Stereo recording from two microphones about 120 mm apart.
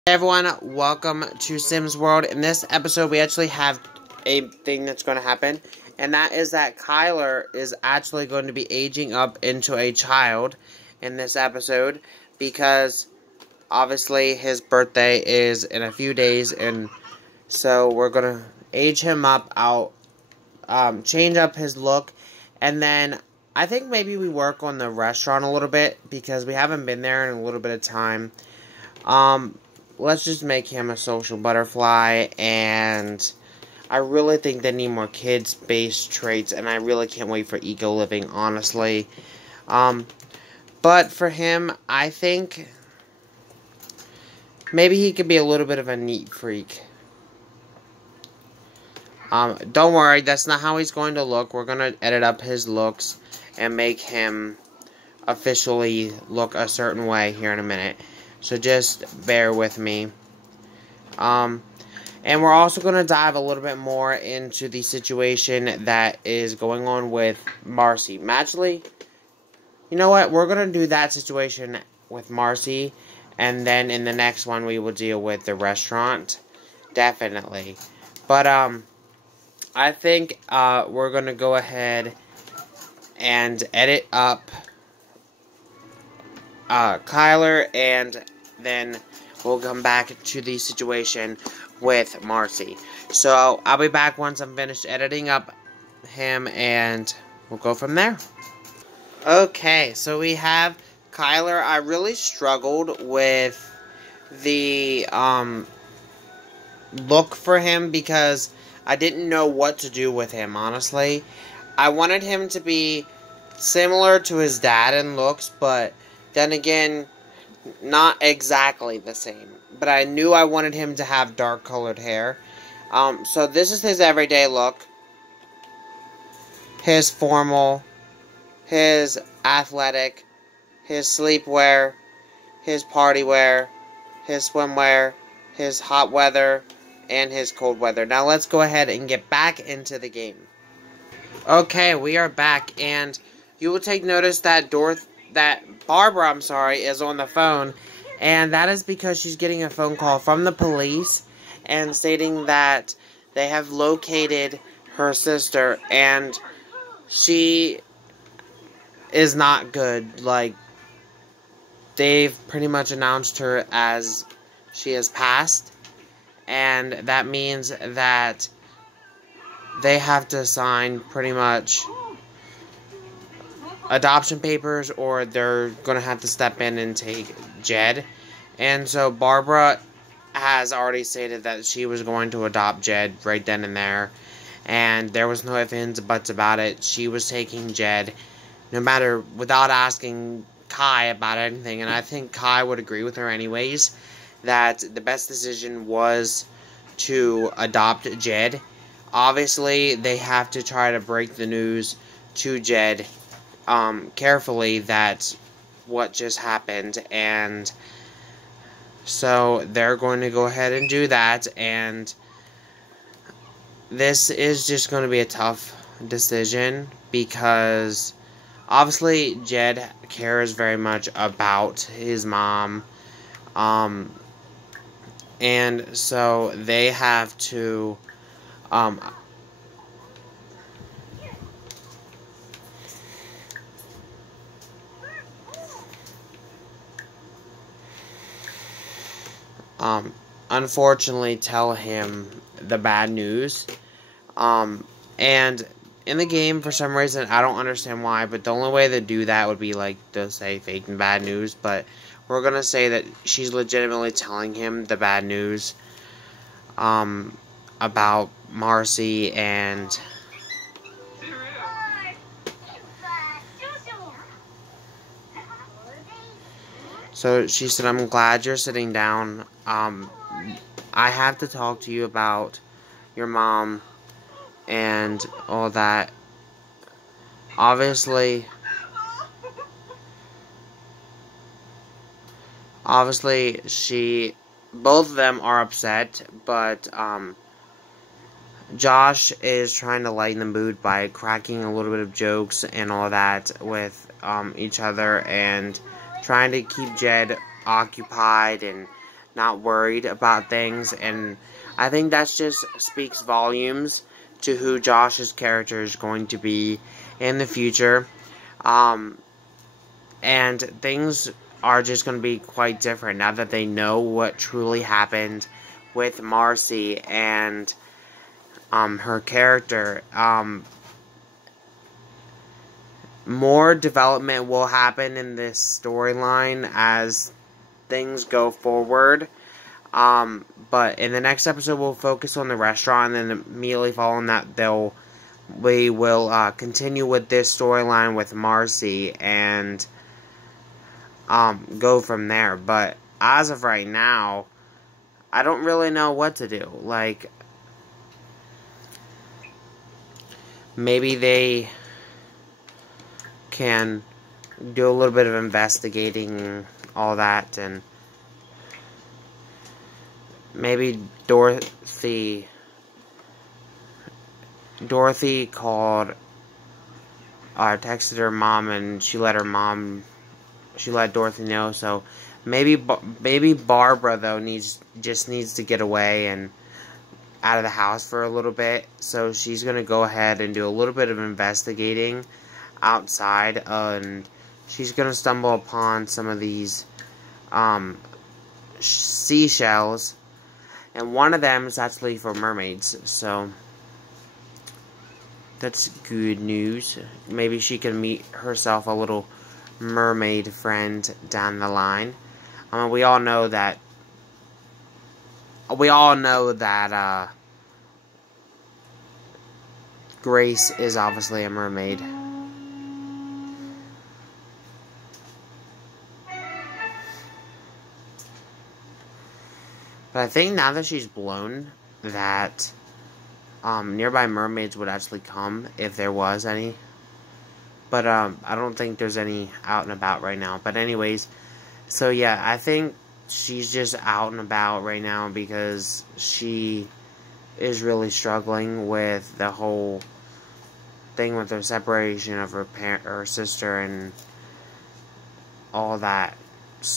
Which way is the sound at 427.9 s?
20° left (ahead or behind).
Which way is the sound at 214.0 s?
Centre (ahead or behind).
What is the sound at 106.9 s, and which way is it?
Speech, 5° left (ahead or behind).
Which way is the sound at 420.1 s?
20° left (ahead or behind).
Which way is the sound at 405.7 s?
20° left (ahead or behind).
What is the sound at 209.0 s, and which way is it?
Speech, centre (ahead or behind).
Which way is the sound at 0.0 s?
Centre (ahead or behind).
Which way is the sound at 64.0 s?
15° right (ahead or behind).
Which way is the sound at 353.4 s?
15° left (ahead or behind).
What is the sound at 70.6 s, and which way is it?
Speech, 20° right (ahead or behind).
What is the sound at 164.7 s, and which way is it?
Speech, 5° right (ahead or behind).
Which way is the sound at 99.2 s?
5° left (ahead or behind).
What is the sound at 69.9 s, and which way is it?
Speech, 20° right (ahead or behind).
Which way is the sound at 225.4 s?
Centre (ahead or behind).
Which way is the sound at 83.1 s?
5° right (ahead or behind).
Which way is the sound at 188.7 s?
Centre (ahead or behind).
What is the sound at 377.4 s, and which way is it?
Speech, 25° left (ahead or behind).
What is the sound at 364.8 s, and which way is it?
Speech, 15° left (ahead or behind).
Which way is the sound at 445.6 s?
20° left (ahead or behind).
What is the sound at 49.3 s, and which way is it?
Speech, 10° right (ahead or behind).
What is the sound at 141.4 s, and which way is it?
Speech, 10° left (ahead or behind).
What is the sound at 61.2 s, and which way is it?
Speech, 10° right (ahead or behind).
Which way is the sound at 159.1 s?
5° right (ahead or behind).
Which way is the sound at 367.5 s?
20° left (ahead or behind).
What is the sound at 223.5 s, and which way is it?
Speech, centre (ahead or behind).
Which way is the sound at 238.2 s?
10° right (ahead or behind).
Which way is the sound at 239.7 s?
5° right (ahead or behind).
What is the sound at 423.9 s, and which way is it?
Speech, 20° left (ahead or behind).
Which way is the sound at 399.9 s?
20° left (ahead or behind).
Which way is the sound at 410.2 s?
25° left (ahead or behind).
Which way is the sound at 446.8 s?
25° left (ahead or behind).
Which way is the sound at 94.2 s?
10° right (ahead or behind).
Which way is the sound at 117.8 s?
5° left (ahead or behind).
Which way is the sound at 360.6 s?
10° left (ahead or behind).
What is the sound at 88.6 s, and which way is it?
Speech, 5° right (ahead or behind).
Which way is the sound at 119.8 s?
5° right (ahead or behind).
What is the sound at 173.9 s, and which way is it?
Speech, 5° right (ahead or behind).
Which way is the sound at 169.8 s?
5° right (ahead or behind).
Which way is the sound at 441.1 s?
20° left (ahead or behind).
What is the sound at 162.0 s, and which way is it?
Speech, 10° right (ahead or behind).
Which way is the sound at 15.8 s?
15° right (ahead or behind).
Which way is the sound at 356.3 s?
15° left (ahead or behind).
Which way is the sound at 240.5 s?
5° right (ahead or behind).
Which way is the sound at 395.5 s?
20° left (ahead or behind).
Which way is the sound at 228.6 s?
15° right (ahead or behind).